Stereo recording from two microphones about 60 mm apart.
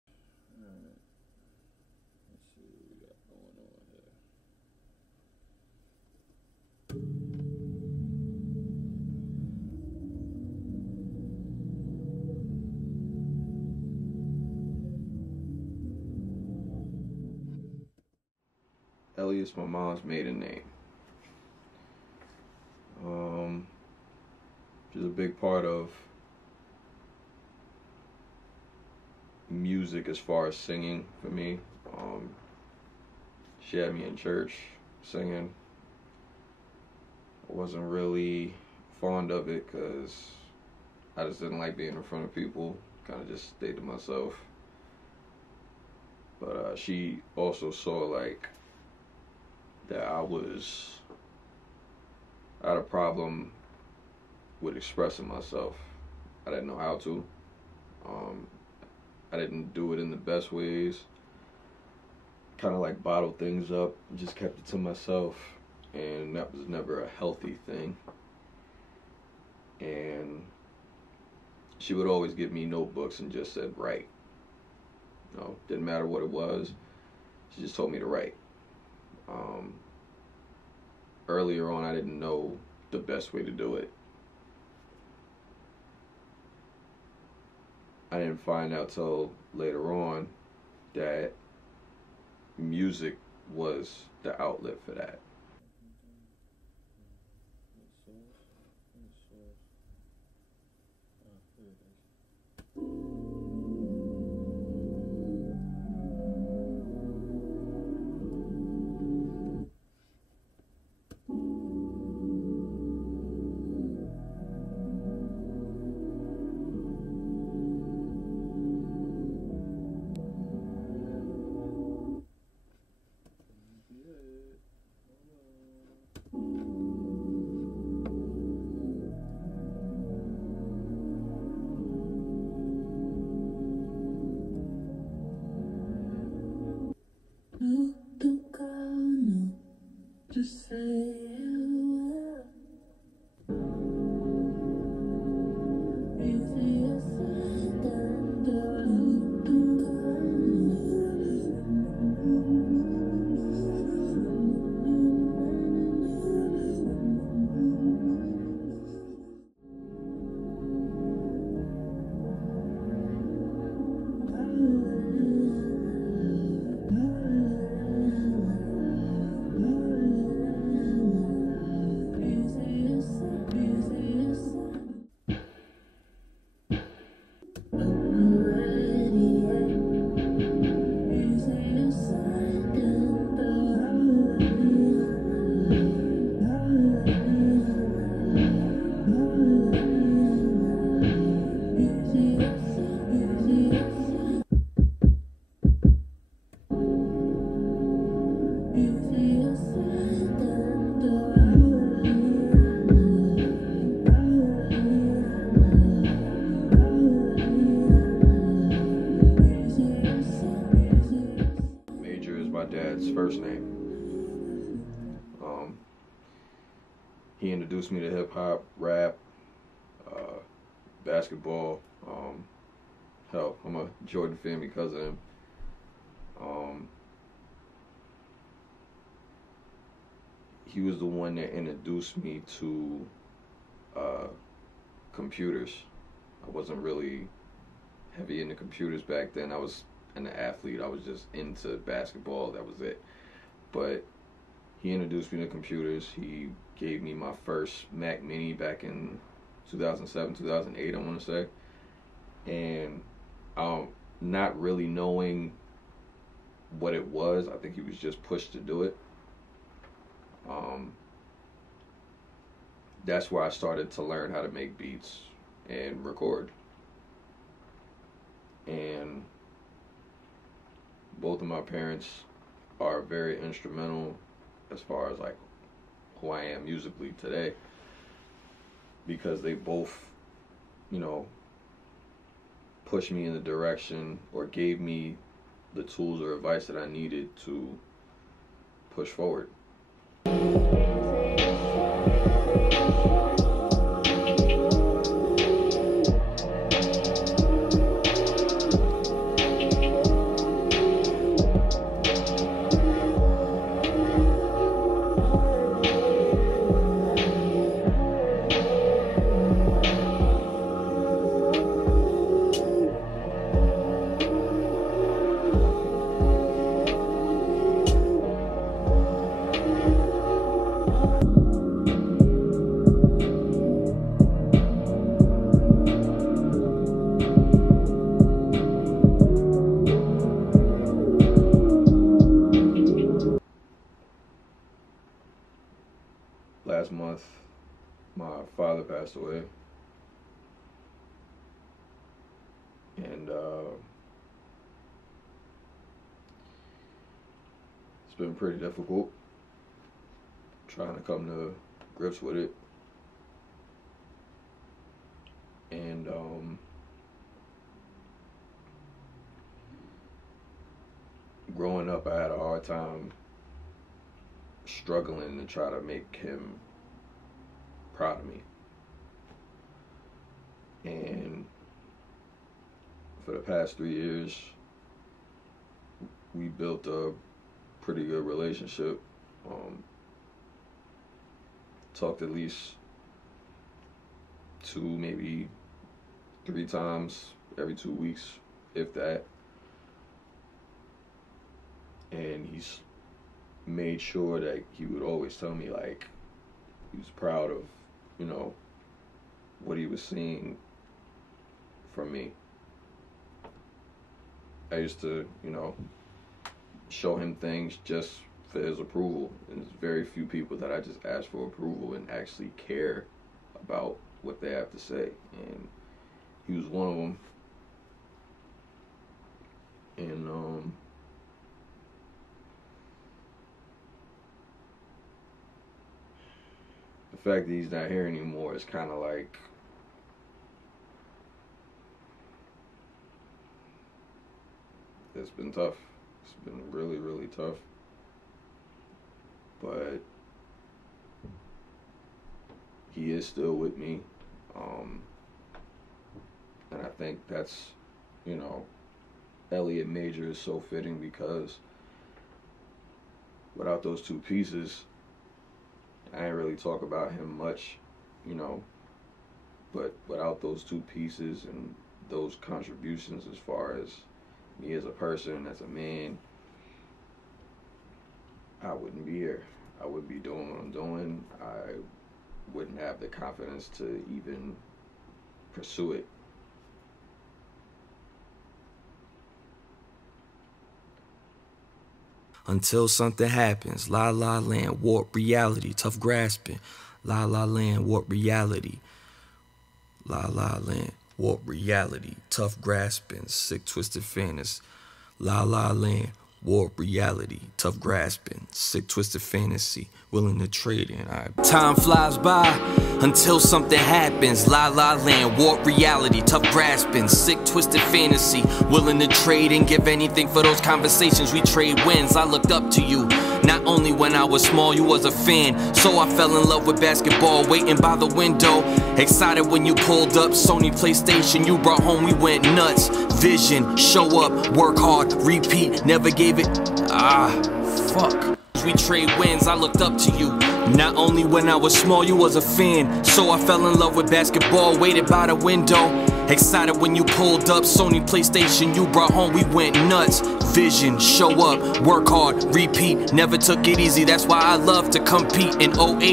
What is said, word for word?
Alright. Let's see what we got going on here. Elliott's my mom's maiden name. Um, she's a big part of music as far as singing for me. Um, she had me in church singing. I wasn't really fond of it because I just didn't like being in front of people. Kind of just stayed to myself. But uh, she also saw like that I was, I had a problem with expressing myself. I didn't know how to. Um, I didn't do it in the best ways. Kind of like bottled things up, just kept it to myself, and that was never a healthy thing. And she would always give me notebooks and just said, write. You know, didn't matter what it was, she just told me to write. Um, earlier on, I didn't know the best way to do it. I didn't find out till later on that music was the outlet for that. Just say you will. Easier said than done. First name. Um, he introduced me to hip hop, rap, uh, basketball. Um, hell, I'm a Jordan fan because of him. Um, he was the one that introduced me to uh, computers. I wasn't really heavy into computers back then. I was an athlete. I was just into basketball. That was it. But he introduced me to computers. He gave me my first Mac Mini back in two thousand seven, two thousand eight, I want to say. And um, not really knowing what it was, I think he was just pushed to do it. Um, that's where I started to learn how to make beats and record. And both of my parents are very instrumental as far as like who I am musically today, because they both, you know, pushed me in the direction or gave me the tools or advice that I needed to push forward. Last month, my father passed away, and uh, it's been pretty difficult trying to come to grips with it, and um, growing up, I had a hard time struggling to try to make him proud of me. And for the past three years, we built a pretty good relationship. Um, talked at least two, maybe three times every two weeks, if that. And he's made sure that he would always tell me, like, he was proud of, you know, what he was seeing from me. I used to, you know, show him things just for his approval. And there's very few people that I just ask for approval and actually care about what they have to say. And he was one of them. And, um, the fact that he's not here anymore is kind of like, it's been tough. It's been really, really tough. But he is still with me. Um, and I think that's, you know, Elliot Major is so fitting, because without those two pieces, I ain't really talk about him much, you know, but without those two pieces and those contributions as far as me as a person, as a man, I wouldn't be here. I wouldn't be doing what I'm doing. I wouldn't have the confidence to even pursue it. Until something happens, La La Land, warp reality, tough grasping. La La Land, warp reality. La La Land, warp reality, tough grasping, sick twisted fantasy. La La Land, warp reality, tough grasping, sick twisted fantasy, willing to trade in. I... Time flies by until something happens. La La Land, warp reality, tough grasping, sick twisted fantasy, willing to trade and give anything for those conversations. We trade wins. I looked up to you. Not only when I was small, you was a fan. So I fell in love with basketball, waiting by the window. Excited when you pulled up, Sony PlayStation you brought home, we went nuts. Vision, show up, work hard, repeat, never gave it. Ah, fuck. We trade wins, I looked up to you. Not only when I was small, you was a fan. So I fell in love with basketball, waited by the window. Excited when you pulled up, Sony PlayStation you brought home, we went nuts. Vision, show up, work hard, repeat, never took it easy, that's why I love to compete. In oh eight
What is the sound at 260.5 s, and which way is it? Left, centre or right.
Speech, centre.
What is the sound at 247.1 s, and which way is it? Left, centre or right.
Speech, centre.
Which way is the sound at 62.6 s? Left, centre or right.
Centre.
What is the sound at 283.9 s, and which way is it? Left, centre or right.
Speech, centre.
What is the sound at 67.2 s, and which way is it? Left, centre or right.
Speech, centre.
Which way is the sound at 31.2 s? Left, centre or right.
Left.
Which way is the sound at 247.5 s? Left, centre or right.
Centre.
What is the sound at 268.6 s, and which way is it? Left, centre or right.
Speech, centre.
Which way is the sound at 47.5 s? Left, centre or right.
Centre.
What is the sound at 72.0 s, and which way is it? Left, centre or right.
Speech, centre.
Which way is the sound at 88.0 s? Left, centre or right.
Centre.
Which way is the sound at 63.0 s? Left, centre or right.
Centre.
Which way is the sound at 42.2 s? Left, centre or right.
Centre.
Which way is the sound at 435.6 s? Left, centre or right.
Centre.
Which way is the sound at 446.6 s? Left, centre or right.
Centre.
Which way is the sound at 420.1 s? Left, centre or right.
Centre.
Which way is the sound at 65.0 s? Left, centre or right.
Left.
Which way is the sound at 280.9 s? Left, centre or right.
Centre.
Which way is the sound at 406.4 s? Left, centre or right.
Left.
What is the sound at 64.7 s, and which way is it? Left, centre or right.
Speech, centre.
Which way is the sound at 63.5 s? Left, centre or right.
Left.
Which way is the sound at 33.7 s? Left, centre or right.
Centre.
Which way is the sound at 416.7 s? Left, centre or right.
Centre.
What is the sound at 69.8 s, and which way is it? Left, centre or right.
Speech, centre.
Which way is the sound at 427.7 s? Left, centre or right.
Centre.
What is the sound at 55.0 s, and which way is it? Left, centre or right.
Speech, centre.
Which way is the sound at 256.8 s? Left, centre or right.
Centre.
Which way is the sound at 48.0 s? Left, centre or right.
Centre.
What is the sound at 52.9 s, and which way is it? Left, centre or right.
Speech, centre.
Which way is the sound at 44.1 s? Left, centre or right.
Centre.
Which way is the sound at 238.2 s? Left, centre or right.
Centre.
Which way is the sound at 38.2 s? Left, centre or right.
Centre.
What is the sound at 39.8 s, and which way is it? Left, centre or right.
Speech, centre.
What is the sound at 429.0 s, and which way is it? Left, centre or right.
Speech, centre.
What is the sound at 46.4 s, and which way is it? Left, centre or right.
Speech, centre.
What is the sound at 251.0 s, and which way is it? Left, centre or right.
Speech, centre.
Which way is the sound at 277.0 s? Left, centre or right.
Left.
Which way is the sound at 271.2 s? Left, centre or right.
Centre.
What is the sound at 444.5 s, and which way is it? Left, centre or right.
Speech, centre.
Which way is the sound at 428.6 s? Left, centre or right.
Left.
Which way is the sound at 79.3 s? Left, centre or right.
Left.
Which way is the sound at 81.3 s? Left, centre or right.
Centre.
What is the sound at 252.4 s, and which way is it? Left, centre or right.
Speech, centre.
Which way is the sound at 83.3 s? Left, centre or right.
Centre.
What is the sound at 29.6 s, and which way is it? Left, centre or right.
Speech, centre.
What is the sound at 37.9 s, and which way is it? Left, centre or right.
Speech, centre.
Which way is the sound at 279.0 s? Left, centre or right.
Centre.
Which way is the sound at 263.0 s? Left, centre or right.
Centre.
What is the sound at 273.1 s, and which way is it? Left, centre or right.
Speech, centre.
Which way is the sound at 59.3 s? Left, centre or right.
Centre.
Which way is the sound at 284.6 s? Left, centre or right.
Centre.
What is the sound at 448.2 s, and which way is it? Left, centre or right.
Speech, centre.